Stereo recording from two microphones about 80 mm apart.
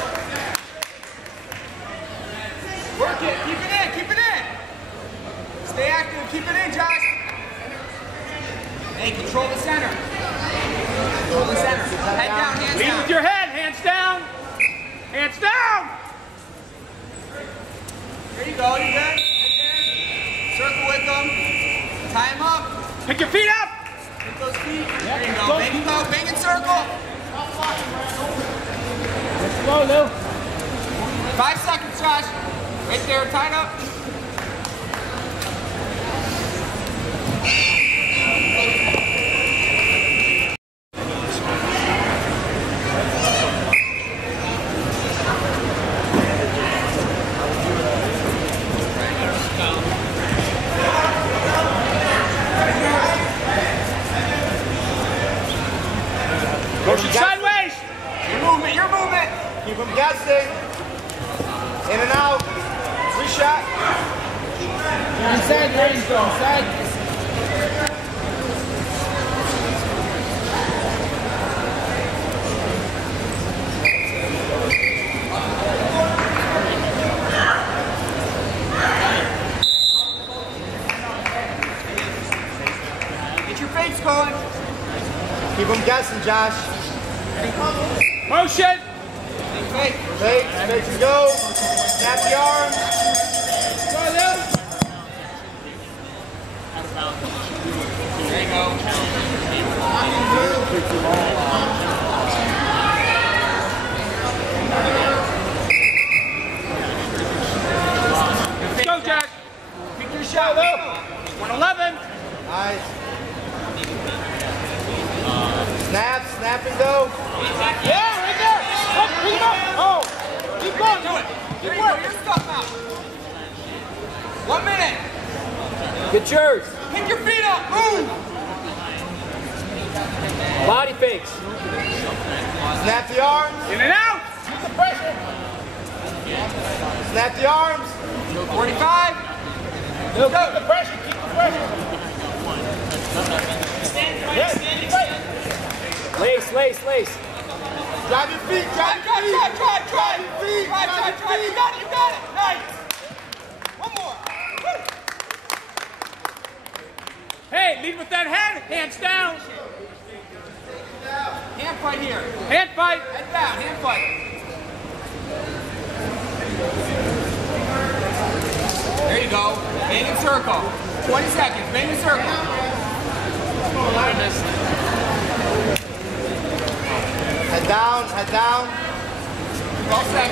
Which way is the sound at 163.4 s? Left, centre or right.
Centre.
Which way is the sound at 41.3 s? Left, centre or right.
Centre.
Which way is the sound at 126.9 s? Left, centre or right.
Centre.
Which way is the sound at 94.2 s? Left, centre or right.
Centre.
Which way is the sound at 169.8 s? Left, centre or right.
Centre.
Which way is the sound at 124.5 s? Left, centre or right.
Centre.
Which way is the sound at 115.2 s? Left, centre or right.
Centre.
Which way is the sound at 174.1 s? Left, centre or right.
Centre.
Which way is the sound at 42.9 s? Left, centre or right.
Centre.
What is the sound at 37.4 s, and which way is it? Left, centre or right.
Fire alarm, centre.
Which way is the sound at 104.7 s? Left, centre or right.
Centre.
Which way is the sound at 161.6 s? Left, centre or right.
Centre.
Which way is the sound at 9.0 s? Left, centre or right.
Centre.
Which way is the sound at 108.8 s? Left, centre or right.
Centre.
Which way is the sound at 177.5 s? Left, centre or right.
Centre.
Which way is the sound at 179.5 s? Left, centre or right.
Centre.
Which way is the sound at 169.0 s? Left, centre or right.
Centre.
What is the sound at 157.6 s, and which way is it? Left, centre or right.
Speech, centre.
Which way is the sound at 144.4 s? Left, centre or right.
Centre.